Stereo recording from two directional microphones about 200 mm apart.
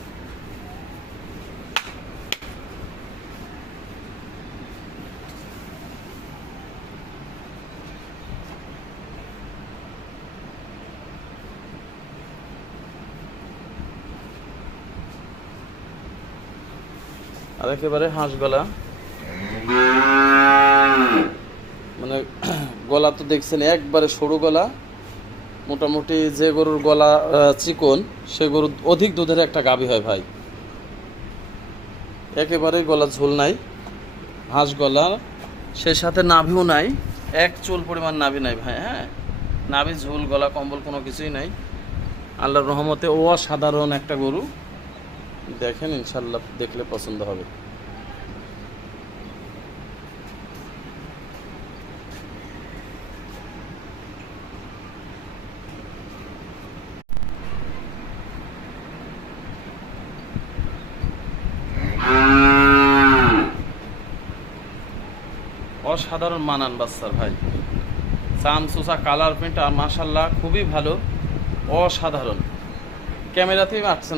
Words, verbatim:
আর একেবারে হাঁস গলা, মানে গলা তো দেখছেন একবারে সরু গলা। মোটামুটি যে গরুর গলা চিকন সে গরু অধিক দুধের একটা গাভী হয় ভাই। একেবারে গলা ঝোল নাই, হাঁস গলা, সেই সাথে নাভিও নাই, এক চুল পরিমাণ নাভি নাই ভাই। হ্যাঁ, নাভি ঝোল গলা কম্বল কোনো কিছুই নাই। আল্লাহর রহমতে ও সাধারণ একটা গরু, দেখেন ইনশাল্লাহ দেখলে পছন্দ হবে। অসাধারণ মানান বাচ্চার ভাই, চামচুচা কালার প্রিন্ট আর মাশাল্লাহ খুবই ভালো, অসাধারণ। ক্যামেরাতেই আসছে না।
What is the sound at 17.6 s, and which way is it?
Speech, 20° left (ahead or behind).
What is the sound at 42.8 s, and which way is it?
Speech, 5° left (ahead or behind).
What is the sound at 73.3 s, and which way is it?
A man's voice, 10° left (ahead or behind).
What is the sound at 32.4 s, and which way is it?
A man's voice, 20° left (ahead or behind).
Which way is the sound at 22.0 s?
25° left (ahead or behind).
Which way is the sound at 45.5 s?
15° left (ahead or behind).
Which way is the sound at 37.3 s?
5° left (ahead or behind).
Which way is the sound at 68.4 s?
10° left (ahead or behind).